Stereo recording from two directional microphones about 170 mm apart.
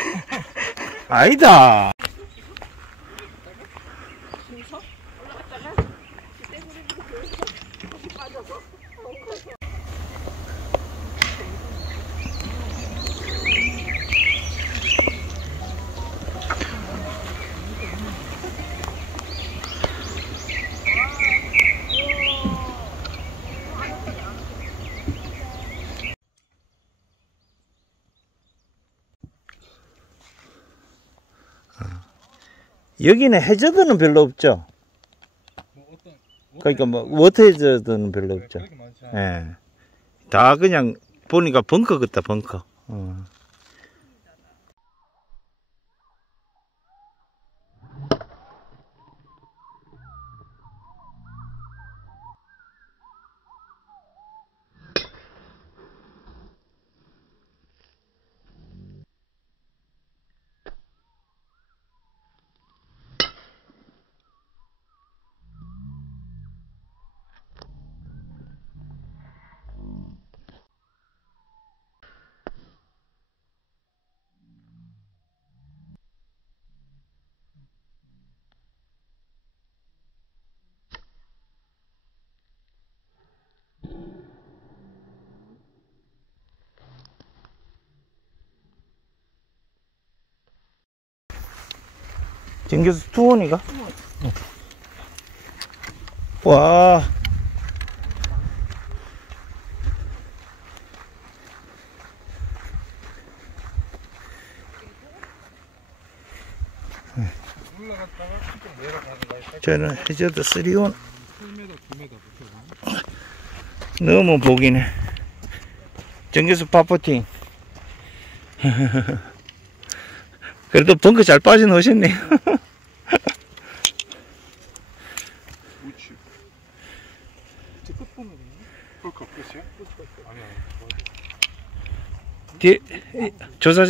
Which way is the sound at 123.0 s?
25° left (ahead or behind).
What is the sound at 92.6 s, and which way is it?
Speech, 5° right (ahead or behind).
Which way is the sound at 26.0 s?
65° left (ahead or behind).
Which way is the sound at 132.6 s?
30° left (ahead or behind).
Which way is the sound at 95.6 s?
60° left (ahead or behind).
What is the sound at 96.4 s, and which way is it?
Speech, 25° left (ahead or behind).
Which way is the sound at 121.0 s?
20° left (ahead or behind).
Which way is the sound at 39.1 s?
15° left (ahead or behind).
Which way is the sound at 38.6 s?
65° left (ahead or behind).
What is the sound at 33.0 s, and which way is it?
Speech, 15° left (ahead or behind).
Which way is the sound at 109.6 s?
10° right (ahead or behind).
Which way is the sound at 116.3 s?
15° left (ahead or behind).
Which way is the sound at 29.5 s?
60° left (ahead or behind).